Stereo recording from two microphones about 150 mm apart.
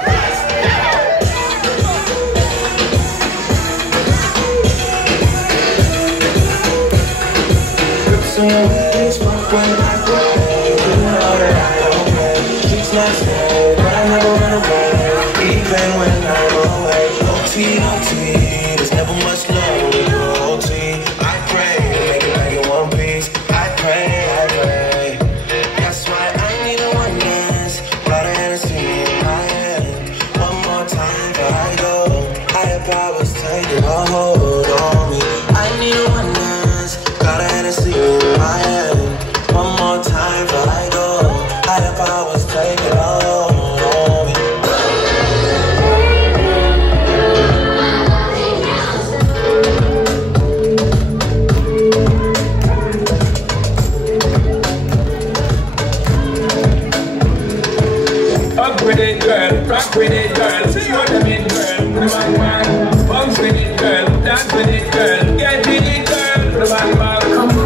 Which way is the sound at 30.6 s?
60° left (ahead or behind).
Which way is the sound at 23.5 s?
60° left (ahead or behind).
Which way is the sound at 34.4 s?
25° left (ahead or behind).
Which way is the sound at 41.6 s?
15° left (ahead or behind).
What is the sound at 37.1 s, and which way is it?
Music, centre (ahead or behind).